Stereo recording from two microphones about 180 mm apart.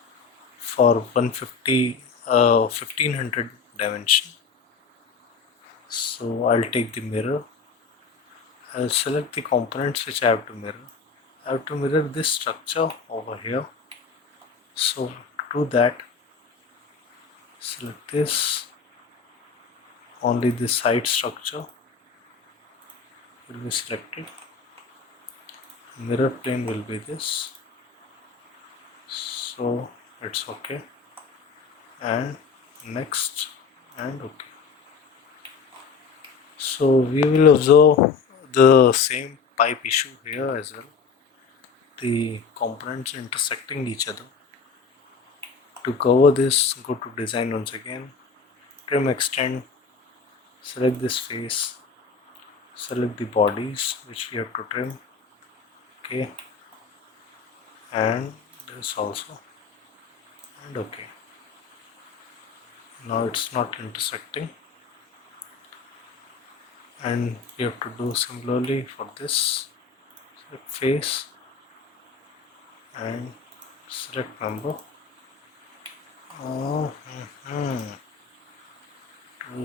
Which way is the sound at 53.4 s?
30° left (ahead or behind).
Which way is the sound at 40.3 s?
40° left (ahead or behind).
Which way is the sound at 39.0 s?
40° left (ahead or behind).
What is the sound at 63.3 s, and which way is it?
Speech, 30° left (ahead or behind).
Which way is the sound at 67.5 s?
30° left (ahead or behind).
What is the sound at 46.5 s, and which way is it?
Speech, 30° left (ahead or behind).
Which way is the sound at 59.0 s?
45° left (ahead or behind).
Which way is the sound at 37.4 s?
55° left (ahead or behind).